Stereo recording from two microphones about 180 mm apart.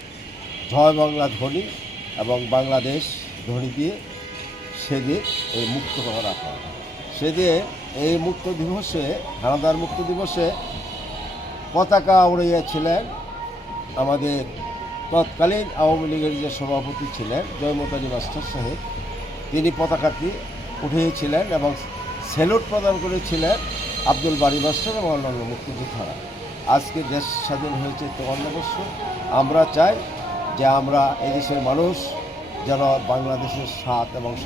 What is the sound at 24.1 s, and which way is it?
A man's voice, 15° left (ahead or behind).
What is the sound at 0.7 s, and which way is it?
Speech, 15° left (ahead or behind).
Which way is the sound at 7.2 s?
15° left (ahead or behind).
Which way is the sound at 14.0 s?
15° left (ahead or behind).